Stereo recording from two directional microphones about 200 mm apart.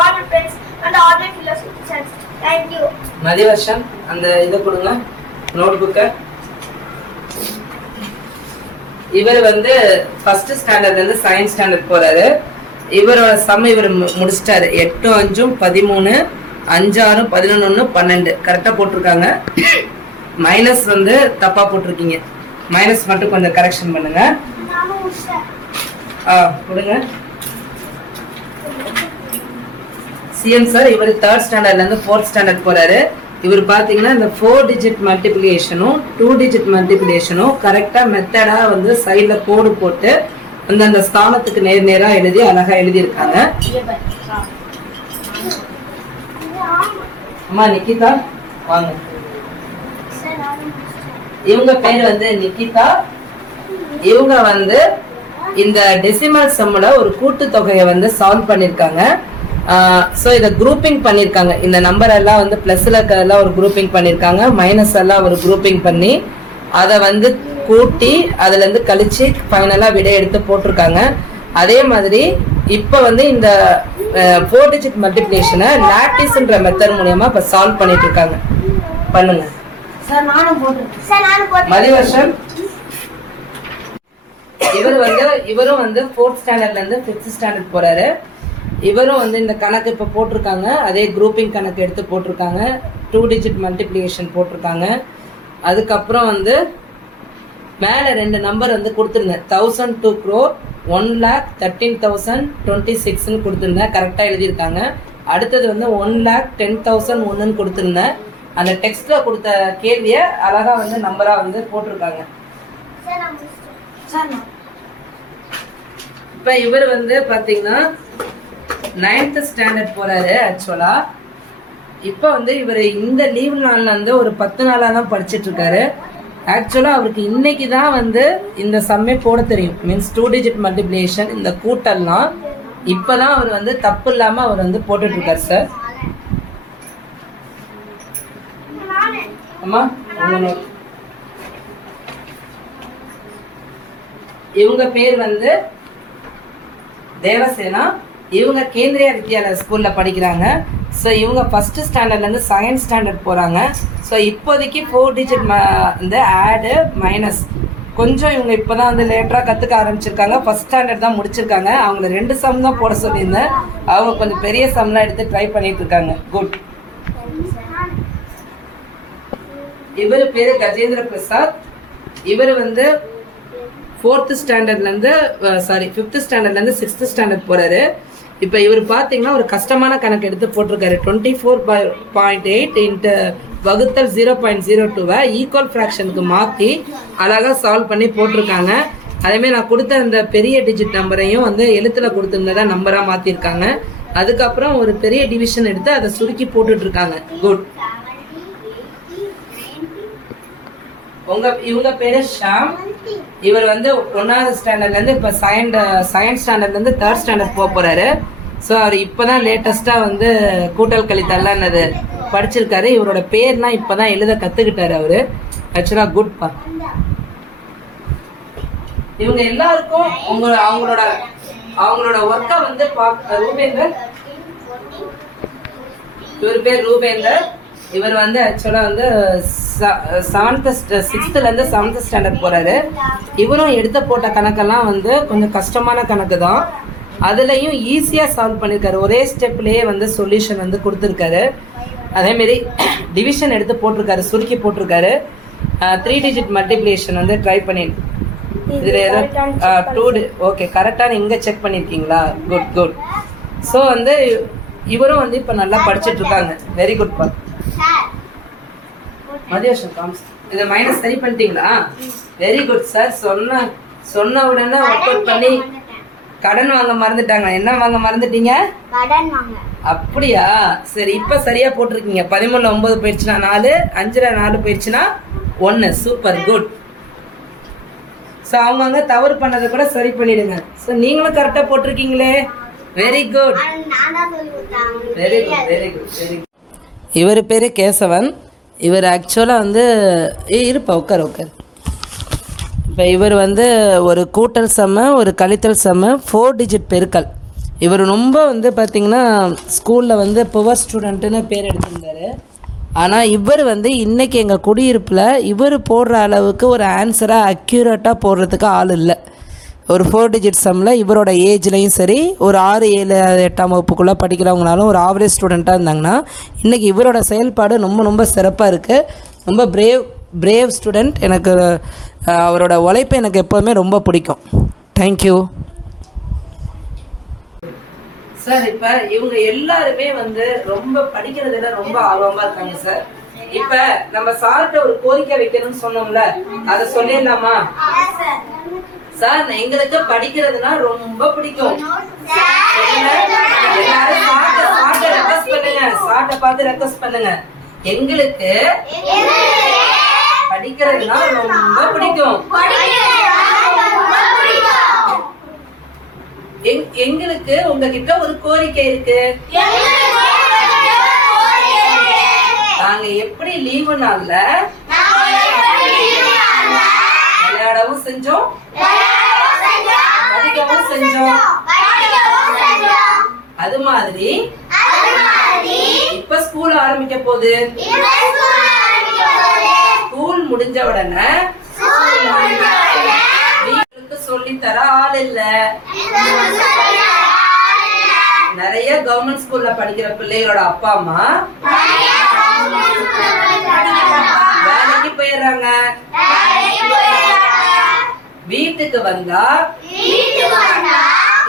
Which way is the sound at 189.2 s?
45° right (ahead or behind).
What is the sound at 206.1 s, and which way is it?
Speech, 20° right (ahead or behind).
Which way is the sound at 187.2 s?
40° right (ahead or behind).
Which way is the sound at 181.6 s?
40° right (ahead or behind).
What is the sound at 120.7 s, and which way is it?
A woman's voice, 20° right (ahead or behind).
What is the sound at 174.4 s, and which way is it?
A woman's voice, 45° right (ahead or behind).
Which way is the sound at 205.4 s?
35° right (ahead or behind).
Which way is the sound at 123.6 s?
25° right (ahead or behind).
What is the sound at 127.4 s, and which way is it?
A woman's voice, 10° right (ahead or behind).